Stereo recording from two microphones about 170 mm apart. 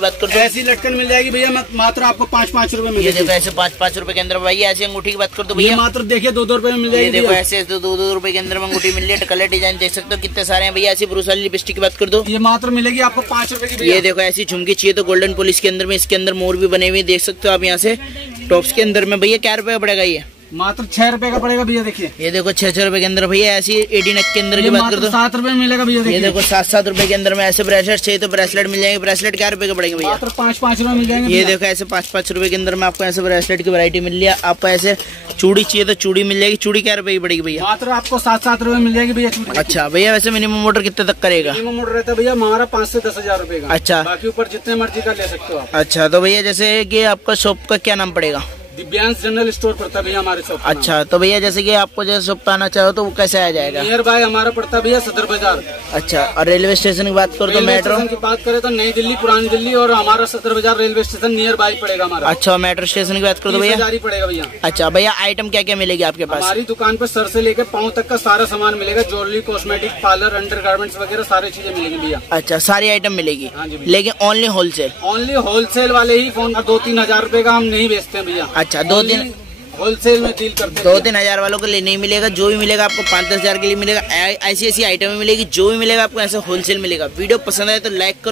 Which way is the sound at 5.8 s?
40° left (ahead or behind).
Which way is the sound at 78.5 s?
20° left (ahead or behind).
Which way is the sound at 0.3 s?
55° left (ahead or behind).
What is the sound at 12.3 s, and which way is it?
Speech, 40° left (ahead or behind).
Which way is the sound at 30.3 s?
35° left (ahead or behind).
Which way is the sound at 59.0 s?
30° left (ahead or behind).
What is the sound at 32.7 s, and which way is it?
Speech, 10° left (ahead or behind).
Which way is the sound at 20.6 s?
20° left (ahead or behind).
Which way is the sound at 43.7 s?
10° left (ahead or behind).